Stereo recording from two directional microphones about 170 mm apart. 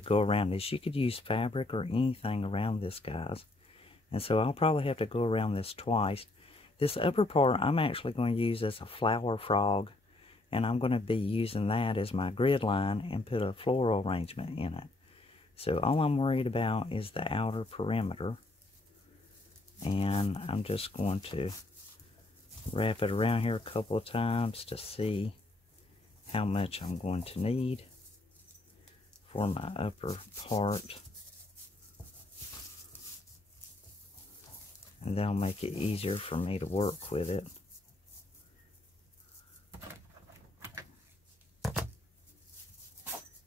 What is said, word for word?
go around this. You could use fabric or anything around this, guys. And so I'll probably have to go around this twice. This upper part I'm actually going to use as a flower frog. And I'm going to be using that as my grid line and put a floral arrangement in it. So all I'm worried about is the outer perimeter. And I'm just going to wrap it around here a couple of times to see how much I'm going to need for my upper part. And that'll make it easier for me to work with it.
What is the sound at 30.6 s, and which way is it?
Speech, 25° left (ahead or behind).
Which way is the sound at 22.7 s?
30° left (ahead or behind).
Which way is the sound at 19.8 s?
35° left (ahead or behind).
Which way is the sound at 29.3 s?
35° left (ahead or behind).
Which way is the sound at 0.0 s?
35° left (ahead or behind).